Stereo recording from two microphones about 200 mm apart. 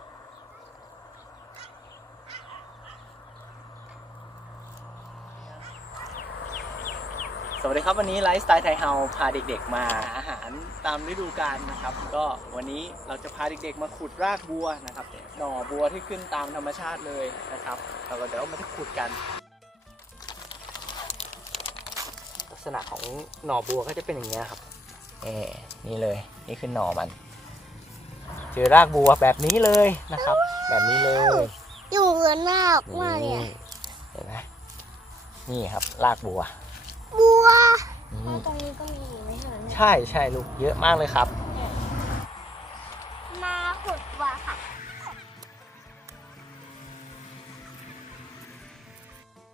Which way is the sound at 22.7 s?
5° right (ahead or behind).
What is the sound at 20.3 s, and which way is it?
Crumpling, 20° left (ahead or behind).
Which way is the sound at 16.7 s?
Centre (ahead or behind).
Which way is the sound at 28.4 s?
10° left (ahead or behind).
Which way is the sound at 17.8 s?
80° left.